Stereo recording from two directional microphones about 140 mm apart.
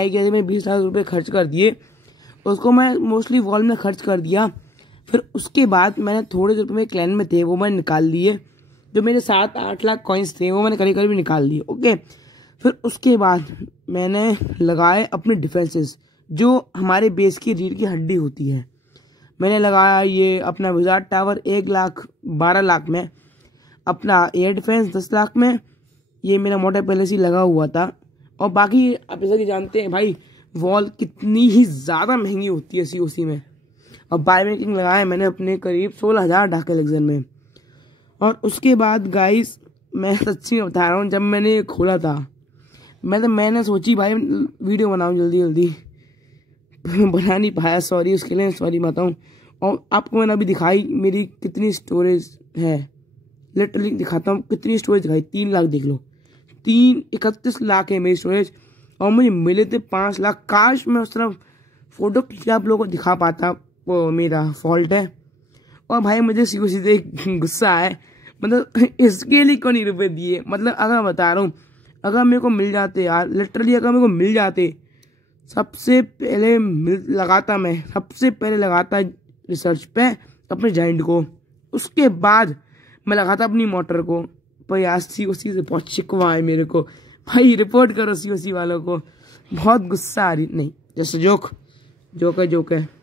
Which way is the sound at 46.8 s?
25° left (ahead or behind).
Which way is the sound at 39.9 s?
25° left (ahead or behind).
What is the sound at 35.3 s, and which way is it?
Speech, 15° left (ahead or behind).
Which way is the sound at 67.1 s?
15° left (ahead or behind).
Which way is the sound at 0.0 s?
30° left (ahead or behind).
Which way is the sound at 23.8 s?
30° left (ahead or behind).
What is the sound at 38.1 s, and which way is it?
Speech, 35° left (ahead or behind).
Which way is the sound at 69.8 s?
20° left (ahead or behind).